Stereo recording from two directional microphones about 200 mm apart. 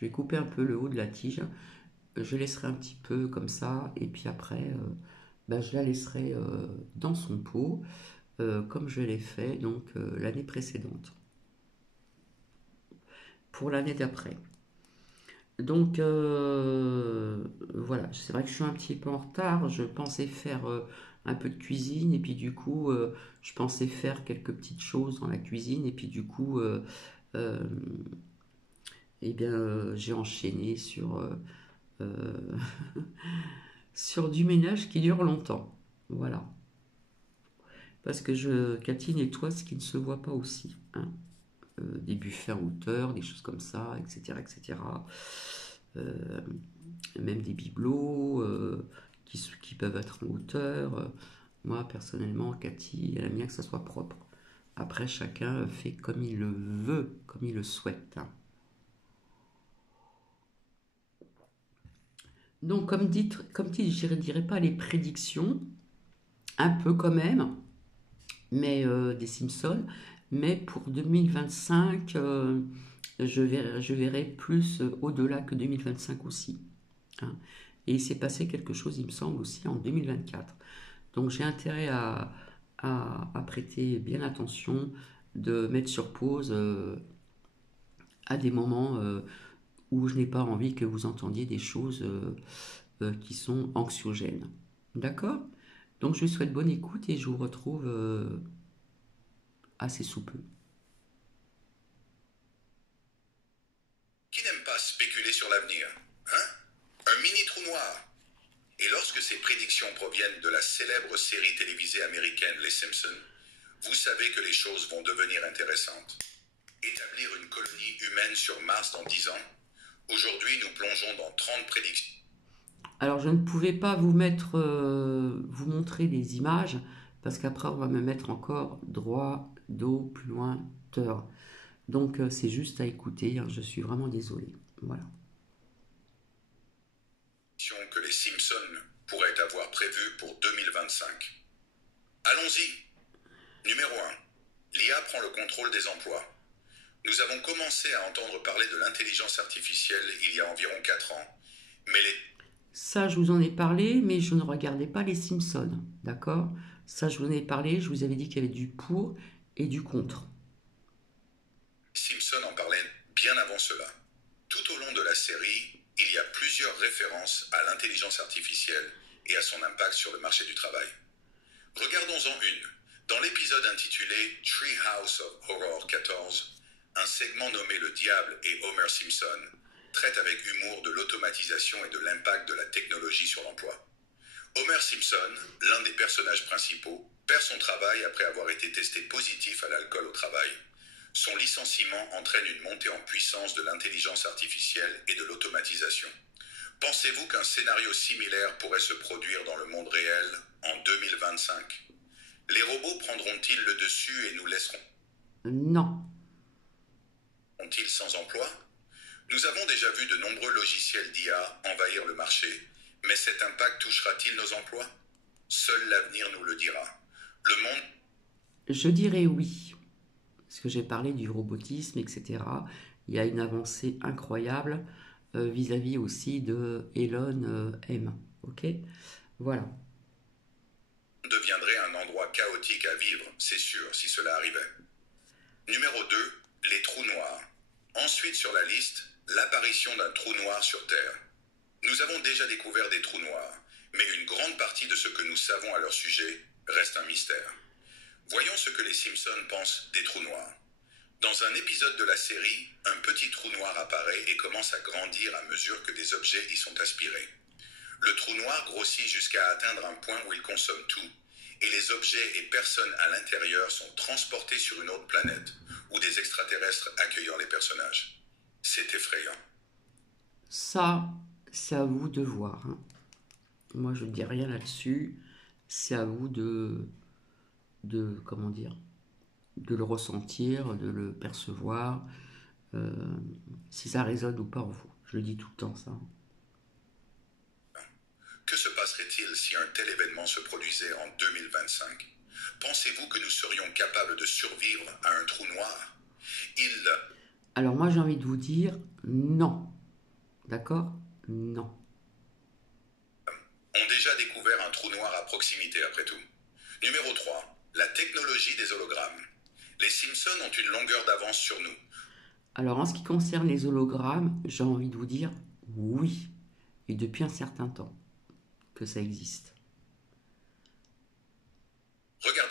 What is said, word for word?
Je vais couper un peu le haut de la tige. Je laisserai un petit peu comme ça. Et puis après, euh, ben, je la laisserai euh, dans son pot. Euh, comme je l'ai fait donc euh, l'année précédente. Pour l'année d'après. Donc euh, voilà, c'est vrai que je suis un petit peu en retard. Je pensais faire euh, un peu de cuisine et puis du coup euh, je pensais faire quelques petites choses dans la cuisine et puis du coup euh, euh, eh bien euh, j'ai enchaîné sur euh, euh, sur du ménage qui dure longtemps. Voilà. Parce que je Cathy nettoie ce qui ne se voit pas aussi. Hein. Euh, des buffets en hauteur, des choses comme ça, et cetera et cetera. Euh, même des bibelots euh, qui, qui peuvent être en hauteur. Euh, moi, personnellement, Cathy, elle aime bien que ça soit propre. Après, chacun fait comme il le veut, comme il le souhaite. Hein. Donc, comme dit, comme dit, je ne dirais pas les prédictions, un peu quand même, mais euh, des Simpsons, mais pour deux mille vingt-cinq, euh, je, verrai, je verrai plus euh, au-delà que deux mille vingt-cinq aussi. Hein. Et il s'est passé quelque chose, il me semble, aussi en deux mille vingt-quatre. Donc j'ai intérêt à, à, à prêter bien attention, de mettre sur pause euh, à des moments euh, où je n'ai pas envie que vous entendiez des choses euh, euh, qui sont anxiogènes. D'accord ? Donc, je vous souhaite bonne écoute et je vous retrouve euh, assez sous peu. Qui n'aime pas spéculer sur l'avenir, hein? Un mini-trou noir. Et lorsque ces prédictions proviennent de la célèbre série télévisée américaine Les Simpsons, vous savez que les choses vont devenir intéressantes. Établir une colonie humaine sur Mars dans dix ans. Aujourd'hui, nous plongeons dans trente prédictions. Alors, je ne pouvais pas vous mettre, euh, vous montrer les images, parce qu'après, on va me mettre encore droit, dos, plus loin, teur. Donc, euh, c'est juste à écouter, hein, je suis vraiment désolée. Voilà. Que les Simpsons pourraient avoir prévues pour deux mille vingt-cinq. Allons-y. Numéro un. L'I A prend le contrôle des emplois. Nous avons commencé à entendre parler de l'intelligence artificielle il y a environ quatre ans, mais les... Ça, je vous en ai parlé, mais je ne regardais pas les Simpsons, d'accord? Ça, je vous en ai parlé, je vous avais dit qu'il y avait du pour et du contre. Simpson en parlait bien avant cela. Tout au long de la série, il y a plusieurs références à l'intelligence artificielle et à son impact sur le marché du travail. Regardons-en une. Dans l'épisode intitulé Treehouse of Horror quatorze, un segment nommé Le Diable et Homer Simpson traite avec humour de l'automatisation et de l'impact de la technologie sur l'emploi. Homer Simpson, l'un des personnages principaux, perd son travail après avoir été testé positif à l'alcool au travail. Son licenciement entraîne une montée en puissance de l'intelligence artificielle et de l'automatisation. Pensez-vous qu'un scénario similaire pourrait se produire dans le monde réel en deux mille vingt-cinq? Les robots prendront-ils le dessus et nous laisseront? Non. Sont-ils sans emploi? Nous avons déjà vu de nombreux logiciels d'I A envahir le marché, mais cet impact touchera-t-il nos emplois? Seul l'avenir nous le dira. Le monde... Je dirais oui. Parce que j'ai parlé du robotisme, et cetera. Il y a une avancée incroyable euh, vis-à-vis aussi de Elon euh, M. Ok? Voilà. Deviendrait un endroit chaotique à vivre, c'est sûr, si cela arrivait. Numéro deux, les trous noirs. Ensuite sur la liste, l'apparition d'un trou noir sur Terre. Nous avons déjà découvert des trous noirs, mais une grande partie de ce que nous savons à leur sujet reste un mystère. Voyons ce que les Simpsons pensent des trous noirs. Dans un épisode de la série, un petit trou noir apparaît et commence à grandir à mesure que des objets y sont aspirés. Le trou noir grossit jusqu'à atteindre un point où il consomme tout, et les objets et personnes à l'intérieur sont transportés sur une autre planète, ou des extraterrestres accueillant les personnages. C'est effrayant. Ça, c'est à vous de voir. Hein. Moi, je ne dis rien là-dessus. C'est à vous de, de, comment dire, de le ressentir, de le percevoir, euh, si ça résonne ou pas en vous. Je le dis tout le temps, ça. Que se passerait-il si un tel événement se produisait en deux mille vingt-cinq? Pensez-vous que nous serions capables de survivre à un trou noir? Il... Alors moi j'ai envie de vous dire non. D'accord? Non. Ont déjà découvert un trou noir à proximité après tout. Numéro trois. La technologie des hologrammes. Les Simpsons ont une longueur d'avance sur nous. Alors en ce qui concerne les hologrammes, j'ai envie de vous dire oui. Et depuis un certain temps que ça existe. Regardez.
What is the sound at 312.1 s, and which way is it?
Speech, centre (ahead or behind).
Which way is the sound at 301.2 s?
Centre (ahead or behind).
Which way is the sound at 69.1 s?
Centre (ahead or behind).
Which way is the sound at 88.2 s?
Centre (ahead or behind).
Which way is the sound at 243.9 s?
50° left (ahead or behind).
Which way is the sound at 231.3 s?
50° left (ahead or behind).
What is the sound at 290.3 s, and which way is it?
A man's voice, 50° left (ahead or behind).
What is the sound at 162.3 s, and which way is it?
Speech, 50° left (ahead or behind).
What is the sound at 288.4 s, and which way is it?
Throat clearing, 50° left (ahead or behind).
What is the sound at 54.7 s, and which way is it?
Speech, 5° right (ahead or behind).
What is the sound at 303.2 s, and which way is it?
Hiccup, 50° left (ahead or behind).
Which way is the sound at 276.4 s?
5° right (ahead or behind).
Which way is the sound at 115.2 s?
50° left (ahead or behind).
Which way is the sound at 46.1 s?
Centre (ahead or behind).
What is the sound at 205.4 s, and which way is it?
Speech, centre (ahead or behind).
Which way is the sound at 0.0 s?
5° left (ahead or behind).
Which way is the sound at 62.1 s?
5° left (ahead or behind).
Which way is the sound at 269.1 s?
45° left (ahead or behind).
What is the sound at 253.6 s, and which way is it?
Speech, 50° left (ahead or behind).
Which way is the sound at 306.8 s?
50° left (ahead or behind).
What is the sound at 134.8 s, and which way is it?
Clicking, 15° left (ahead or behind).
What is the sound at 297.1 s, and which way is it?
Speech, centre (ahead or behind).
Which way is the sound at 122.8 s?
Centre (ahead or behind).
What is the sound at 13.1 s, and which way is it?
Speech, centre (ahead or behind).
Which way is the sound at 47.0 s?
Centre (ahead or behind).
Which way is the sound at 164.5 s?
50° left (ahead or behind).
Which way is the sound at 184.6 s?
50° left (ahead or behind).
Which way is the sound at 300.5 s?
Centre (ahead or behind).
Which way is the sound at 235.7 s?
50° left (ahead or behind).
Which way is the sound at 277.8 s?
5° left (ahead or behind).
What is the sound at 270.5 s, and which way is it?
Speech, centre (ahead or behind).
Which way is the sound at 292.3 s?
50° left (ahead or behind).